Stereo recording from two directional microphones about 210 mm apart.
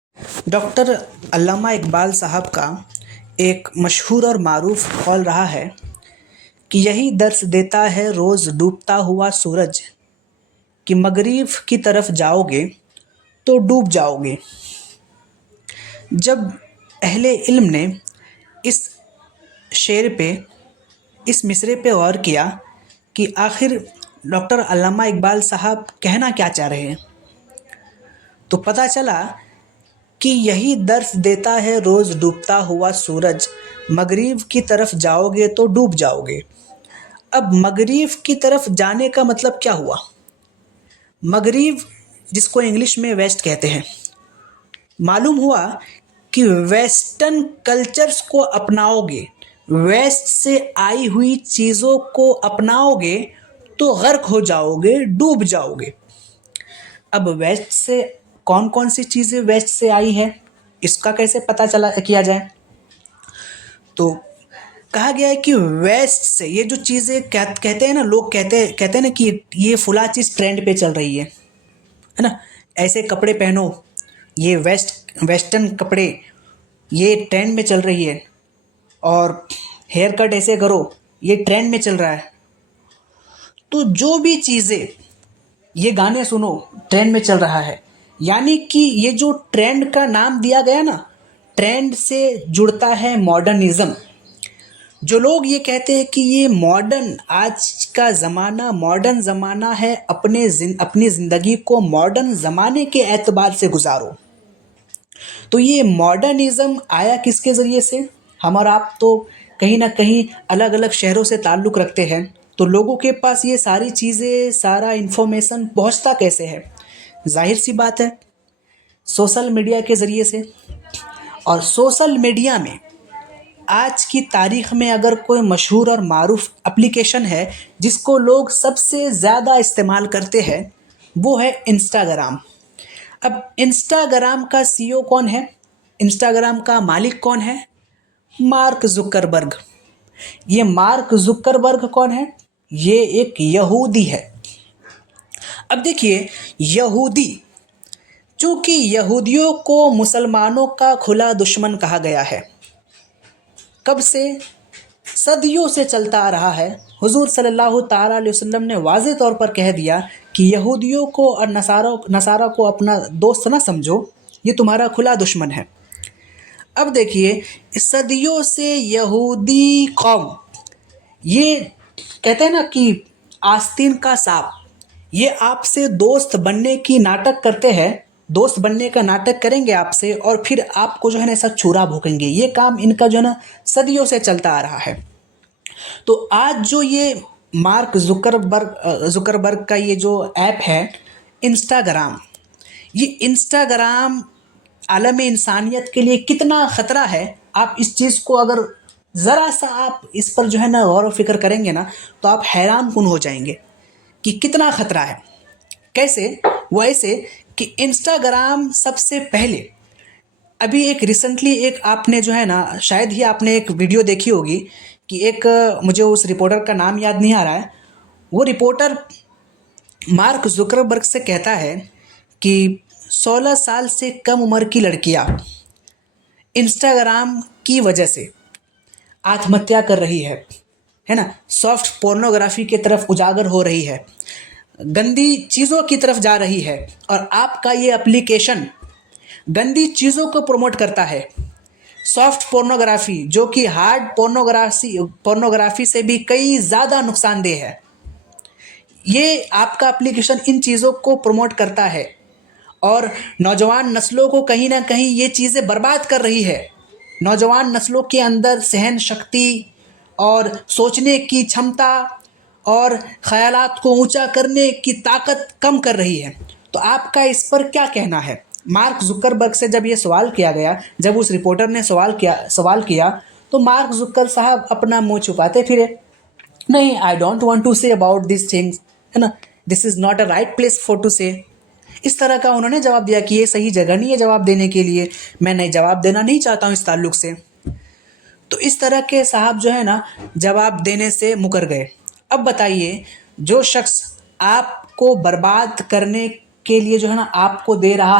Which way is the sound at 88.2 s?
30° right (ahead or behind).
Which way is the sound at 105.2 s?
35° right (ahead or behind).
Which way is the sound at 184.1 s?
40° right (ahead or behind).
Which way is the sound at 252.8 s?
35° right (ahead or behind).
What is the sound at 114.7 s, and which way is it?
Speech, 35° right (ahead or behind).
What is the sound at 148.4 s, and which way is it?
Speech, 45° right (ahead or behind).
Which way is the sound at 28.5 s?
40° right (ahead or behind).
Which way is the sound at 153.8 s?
45° right (ahead or behind).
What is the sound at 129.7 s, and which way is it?
Speech, 50° right (ahead or behind).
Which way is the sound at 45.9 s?
45° right (ahead or behind).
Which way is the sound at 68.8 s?
45° right (ahead or behind).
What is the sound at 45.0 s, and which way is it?
Speech, 45° right (ahead or behind).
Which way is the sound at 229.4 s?
30° right (ahead or behind).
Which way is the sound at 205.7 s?
40° right (ahead or behind).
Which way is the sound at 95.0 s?
40° right (ahead or behind).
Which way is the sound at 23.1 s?
40° right (ahead or behind).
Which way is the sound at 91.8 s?
35° right (ahead or behind).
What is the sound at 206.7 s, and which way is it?
Speech, 40° right (ahead or behind).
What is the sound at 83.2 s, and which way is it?
A woman's voice, 35° right (ahead or behind).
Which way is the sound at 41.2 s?
45° right (ahead or behind).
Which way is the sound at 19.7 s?
45° right (ahead or behind).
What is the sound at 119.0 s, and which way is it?
A woman's voice, 25° right (ahead or behind).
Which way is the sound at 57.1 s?
45° right (ahead or behind).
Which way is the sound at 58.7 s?
45° right (ahead or behind).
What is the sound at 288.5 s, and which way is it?
Speech, 45° right (ahead or behind).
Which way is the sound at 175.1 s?
35° right (ahead or behind).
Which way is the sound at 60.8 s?
45° right (ahead or behind).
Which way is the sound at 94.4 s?
40° right (ahead or behind).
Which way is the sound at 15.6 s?
40° right (ahead or behind).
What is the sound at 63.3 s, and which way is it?
A woman's voice, 45° right (ahead or behind).